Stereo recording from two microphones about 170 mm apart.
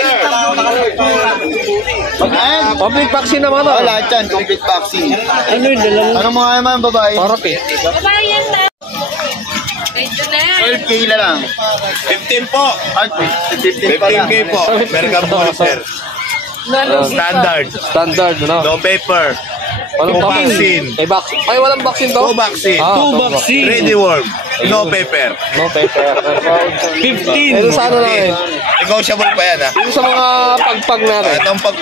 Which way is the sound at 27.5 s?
40° right (ahead or behind).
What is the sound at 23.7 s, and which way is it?
A man's voice, 15° left (ahead or behind).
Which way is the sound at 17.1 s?
10° left (ahead or behind).